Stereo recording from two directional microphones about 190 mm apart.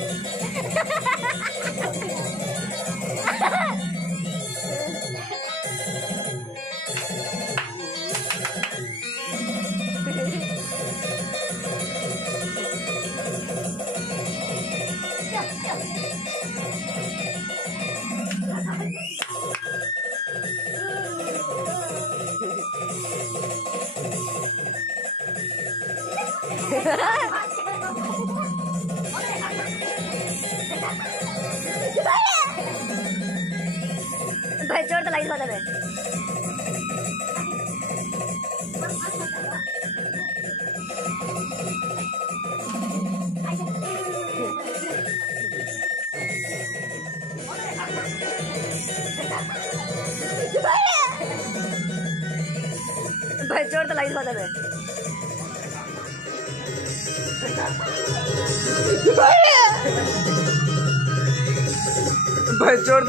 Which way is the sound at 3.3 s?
5° right (ahead or behind).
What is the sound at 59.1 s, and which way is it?
Music, 30° right (ahead or behind).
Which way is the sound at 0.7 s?
Centre (ahead or behind).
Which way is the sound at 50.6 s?
25° right (ahead or behind).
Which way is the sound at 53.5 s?
5° right (ahead or behind).